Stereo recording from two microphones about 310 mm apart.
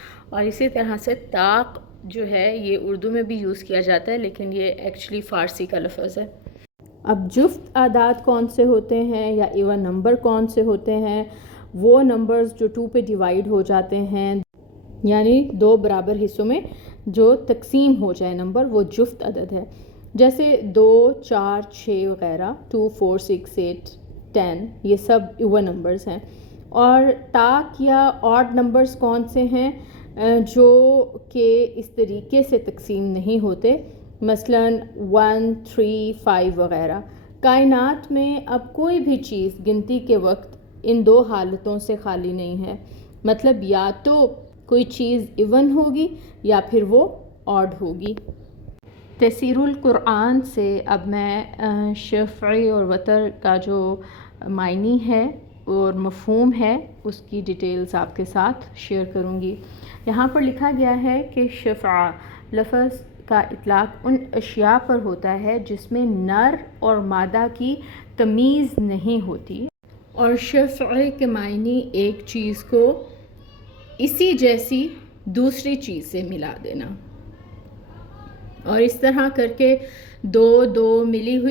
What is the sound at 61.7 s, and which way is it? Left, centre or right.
A woman's voice, left.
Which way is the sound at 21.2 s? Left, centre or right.
Left.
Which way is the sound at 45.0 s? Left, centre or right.
Left.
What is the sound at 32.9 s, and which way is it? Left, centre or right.
A woman's voice, left.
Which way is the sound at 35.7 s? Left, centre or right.
Left.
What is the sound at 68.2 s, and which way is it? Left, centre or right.
A woman's voice, left.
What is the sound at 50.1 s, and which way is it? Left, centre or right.
A woman's voice, left.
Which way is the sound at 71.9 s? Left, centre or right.
Centre.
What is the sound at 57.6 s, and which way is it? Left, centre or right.
A woman's voice, left.